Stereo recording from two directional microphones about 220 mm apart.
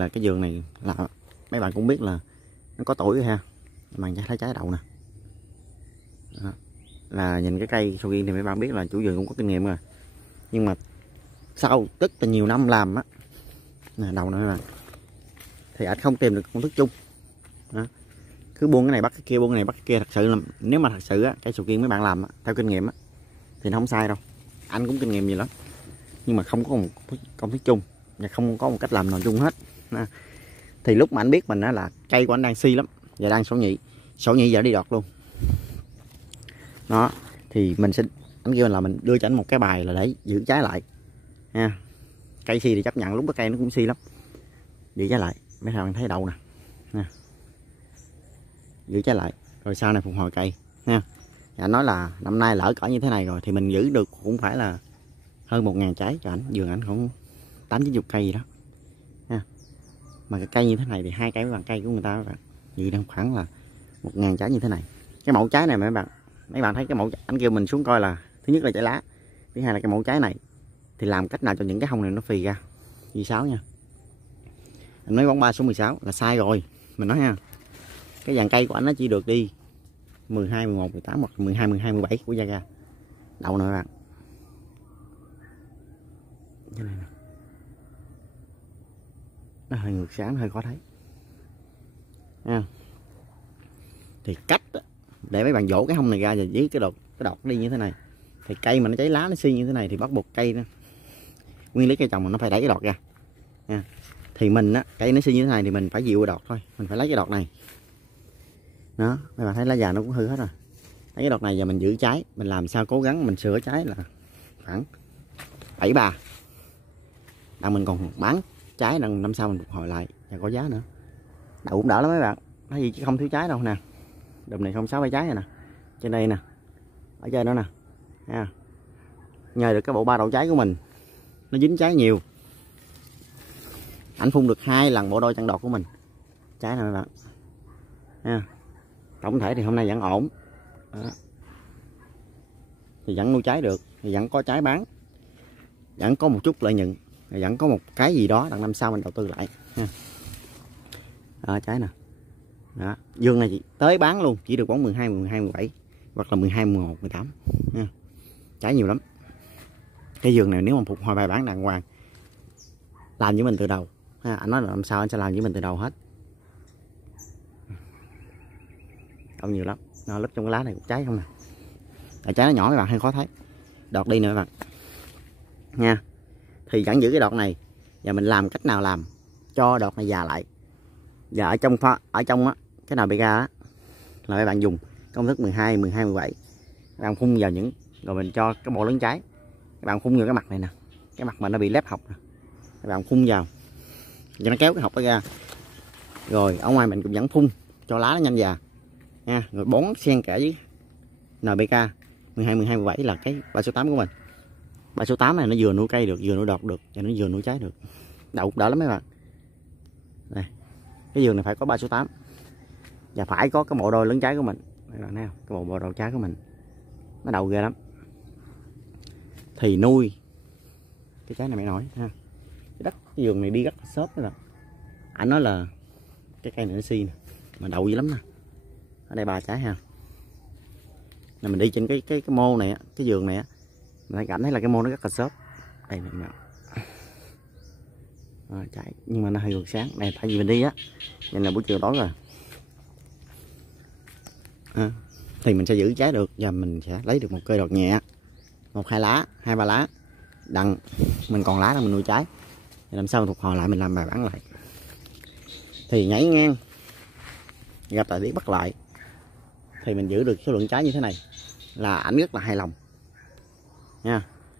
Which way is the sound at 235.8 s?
10° right (ahead or behind).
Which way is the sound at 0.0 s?
25° right (ahead or behind).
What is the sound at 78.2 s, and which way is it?
Speech, 25° right (ahead or behind).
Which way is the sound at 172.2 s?
35° right (ahead or behind).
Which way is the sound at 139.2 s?
5° right (ahead or behind).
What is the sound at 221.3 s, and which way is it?
Speech, 30° right (ahead or behind).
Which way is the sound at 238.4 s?
5° right (ahead or behind).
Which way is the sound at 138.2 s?
10° right (ahead or behind).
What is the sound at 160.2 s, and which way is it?
A man's voice, 40° right (ahead or behind).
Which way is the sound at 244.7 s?
35° right (ahead or behind).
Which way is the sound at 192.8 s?
20° right (ahead or behind).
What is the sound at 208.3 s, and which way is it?
A man's voice, 20° right (ahead or behind).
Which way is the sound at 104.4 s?
35° right (ahead or behind).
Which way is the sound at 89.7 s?
Centre (ahead or behind).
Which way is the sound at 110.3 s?
15° right (ahead or behind).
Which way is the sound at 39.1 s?
35° right (ahead or behind).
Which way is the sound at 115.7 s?
25° right (ahead or behind).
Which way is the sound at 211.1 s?
20° right (ahead or behind).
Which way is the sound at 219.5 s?
25° right (ahead or behind).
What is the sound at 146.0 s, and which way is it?
Speech, 40° right (ahead or behind).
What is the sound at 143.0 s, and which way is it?
Speech, 35° right (ahead or behind).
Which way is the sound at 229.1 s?
10° right (ahead or behind).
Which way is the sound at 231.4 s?
20° right (ahead or behind).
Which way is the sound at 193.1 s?
30° right (ahead or behind).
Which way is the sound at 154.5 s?
40° right (ahead or behind).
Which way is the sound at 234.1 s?
10° right (ahead or behind).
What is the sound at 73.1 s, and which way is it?
Speech, 20° right (ahead or behind).